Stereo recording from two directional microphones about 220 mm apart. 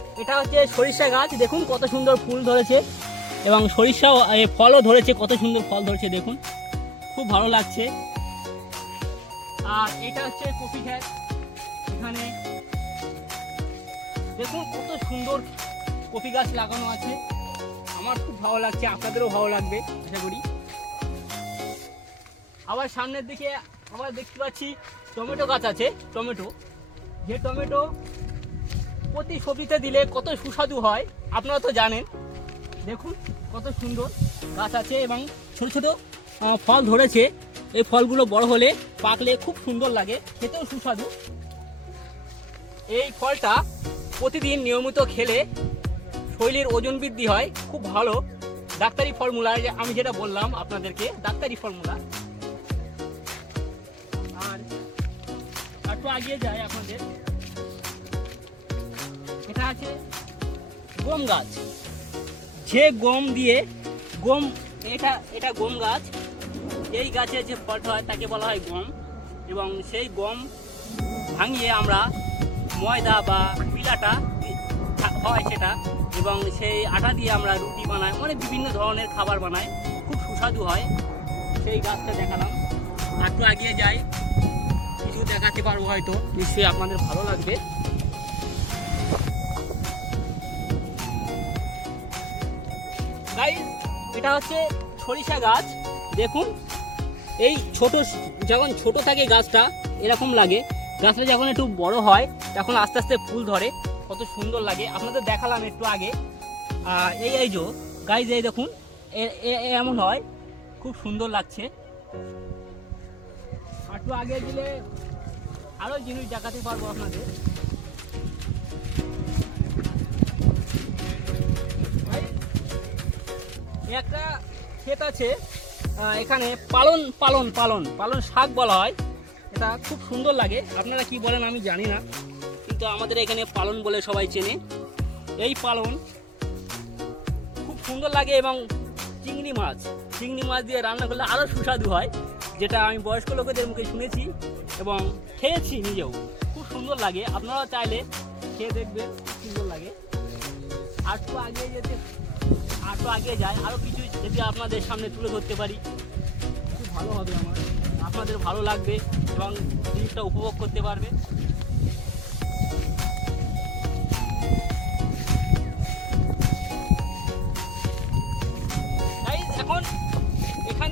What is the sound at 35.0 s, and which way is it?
Speech, 35° left (ahead or behind).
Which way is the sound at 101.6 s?
15° left (ahead or behind).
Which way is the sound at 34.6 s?
25° left (ahead or behind).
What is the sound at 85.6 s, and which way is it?
Speech, 50° right (ahead or behind).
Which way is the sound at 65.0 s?
15° right (ahead or behind).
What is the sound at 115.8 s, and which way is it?
Speech, centre (ahead or behind).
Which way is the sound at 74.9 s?
Centre (ahead or behind).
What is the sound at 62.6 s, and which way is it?
Speech, 35° right (ahead or behind).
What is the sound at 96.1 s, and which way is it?
Speech, centre (ahead or behind).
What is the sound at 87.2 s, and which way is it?
Speech, 15° left (ahead or behind).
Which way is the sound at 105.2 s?
15° right (ahead or behind).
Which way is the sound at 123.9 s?
15° right (ahead or behind).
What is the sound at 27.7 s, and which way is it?
Speech, 5° left (ahead or behind).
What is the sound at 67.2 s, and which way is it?
Speech, 5° right (ahead or behind).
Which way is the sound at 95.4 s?
15° left (ahead or behind).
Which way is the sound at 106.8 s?
10° right (ahead or behind).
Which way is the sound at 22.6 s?
5° left (ahead or behind).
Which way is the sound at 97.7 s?
35° left (ahead or behind).